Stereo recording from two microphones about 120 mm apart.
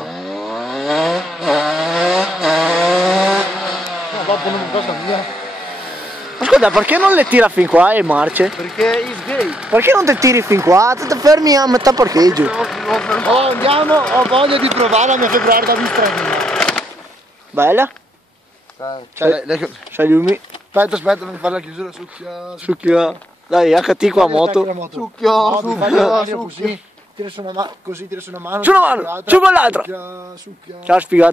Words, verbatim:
Dopo non cosa mia. Ma scusa, perché non le tira fin qua e marce? Perché è gay. Perché non ti tiri fin qua? Ti fermi a metà parcheggio. Oh, andiamo, ho voglia di provare a mi febbrare da vista. Bella? C'hai i lumi. Aspetta, aspetta, mi fare la chiusura, succhia. Succhia. Dai, H T qua a moto. Succhia, succhia, succhia. Tira su una mano, così tira su una mano. Su una mano, su con l'altra. Ciao, spiegato.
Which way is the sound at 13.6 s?
55° right (ahead or behind).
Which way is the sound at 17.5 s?
20° right (ahead or behind).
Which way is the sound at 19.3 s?
5° right (ahead or behind).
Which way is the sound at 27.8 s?
20° right (ahead or behind).